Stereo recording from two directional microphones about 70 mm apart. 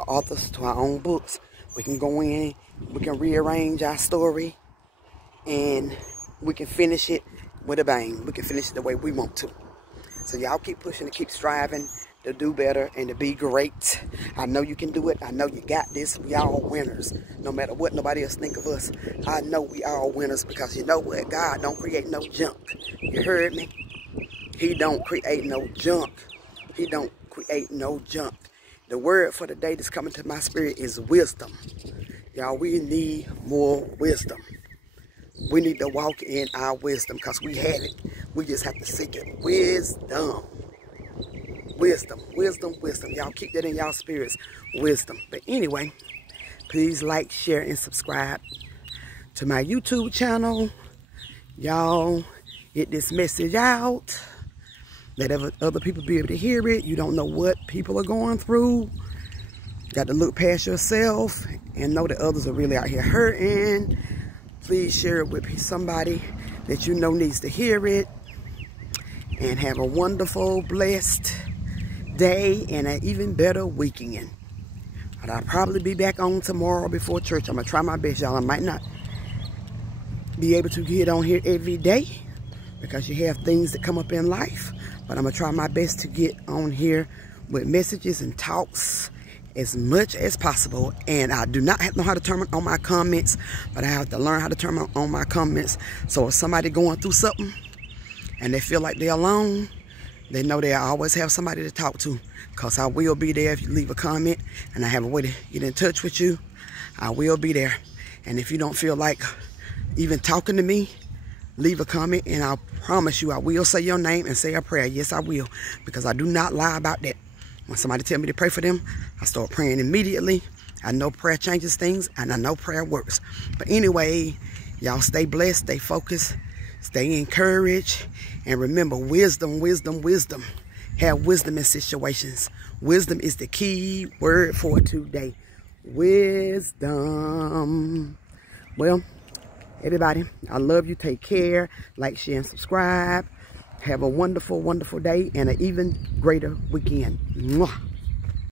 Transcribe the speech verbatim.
authors to our own books. We can go in, we can rearrange our story, and we can finish it with a bang. We can finish it the way we want to. So y'all keep pushing and keep striving to do better and to be great. I know you can do it. I know you got this. We all winners. No matter what nobody else think of us, I know we all winners, because you know what? God don't create no junk. You heard me? He don't create no junk. He don't create no junk. The word for the day that's coming to my spirit is wisdom. Y'all, we need more wisdom. We need to walk in our wisdom, because we have it. We just have to seek it. Wisdom. Wisdom. Wisdom. Wisdom. Y'all keep that in y'all spirits. Wisdom. But anyway, please like, share, and subscribe to my YouTube channel. Y'all get this message out. Let other people be able to hear it. You don't know what people are going through. Got to look past yourself and know that others are really out here hurting. Please share it with somebody that you know needs to hear it. And have a wonderful, blessed day and an even better weekend. But I'll probably be back on tomorrow before church. I'm going to try my best, y'all. I might not be able to get on here every day, because you have things that come up in life. But I'm going to try my best to get on here with messages and talks as much as possible. And I do not know how to turn on my comments, but I have to learn how to turn on my comments. So if somebody going through something and they feel like they're alone, they know they always have somebody to talk to, because I will be there if you leave a comment and I have a way to get in touch with you. I will be there. And if you don't feel like even talking to me, leave a comment, and I'll promise you I will say your name and say a prayer. Yes, I will, because I do not lie about that. When somebody tell me to pray for them, I start praying immediately. I know prayer changes things, and I know prayer works. But anyway, y'all stay blessed, stay focused, stay encouraged, and remember, wisdom, wisdom, wisdom. Have wisdom in situations. Wisdom is the key word for today. Wisdom. Well, everybody, I love you. Take care. Like, share, and subscribe. Have a wonderful, wonderful day and an even greater weekend. Mwah.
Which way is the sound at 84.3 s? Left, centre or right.
Left.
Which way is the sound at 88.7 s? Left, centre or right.
Left.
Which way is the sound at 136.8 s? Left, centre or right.
Left.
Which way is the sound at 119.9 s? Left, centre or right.
Left.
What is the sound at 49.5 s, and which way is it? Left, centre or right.
Speech, left.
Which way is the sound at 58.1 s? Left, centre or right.
Left.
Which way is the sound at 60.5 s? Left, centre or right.
Left.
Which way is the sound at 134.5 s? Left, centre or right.
Left.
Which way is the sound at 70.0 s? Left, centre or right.
Left.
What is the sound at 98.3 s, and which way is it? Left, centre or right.
Speech, centre.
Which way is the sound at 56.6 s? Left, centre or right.
Left.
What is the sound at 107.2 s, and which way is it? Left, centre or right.
A man's voice, left.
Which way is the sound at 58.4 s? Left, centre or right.
Left.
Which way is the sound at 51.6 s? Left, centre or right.
Centre.